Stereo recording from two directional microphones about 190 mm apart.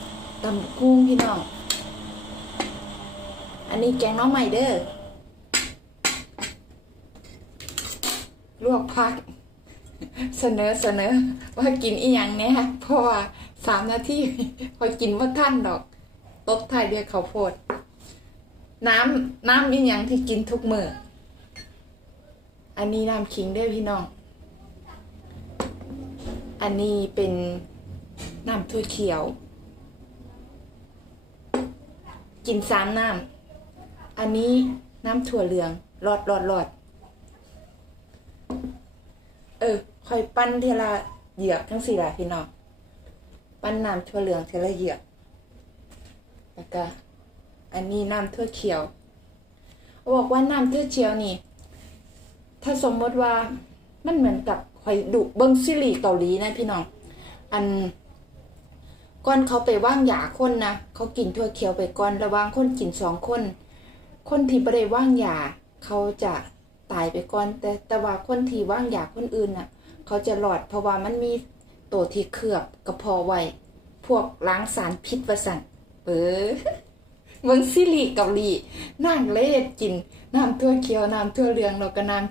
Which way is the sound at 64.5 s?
25° left (ahead or behind).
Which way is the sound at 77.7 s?
20° left (ahead or behind).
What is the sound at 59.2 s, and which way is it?
A woman's voice, 20° left (ahead or behind).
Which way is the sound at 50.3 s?
25° left (ahead or behind).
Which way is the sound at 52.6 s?
25° left (ahead or behind).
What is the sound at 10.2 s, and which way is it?
A woman's voice, 25° left (ahead or behind).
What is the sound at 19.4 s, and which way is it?
A woman's voice, 25° left (ahead or behind).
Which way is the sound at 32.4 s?
25° left (ahead or behind).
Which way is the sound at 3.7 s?
25° left (ahead or behind).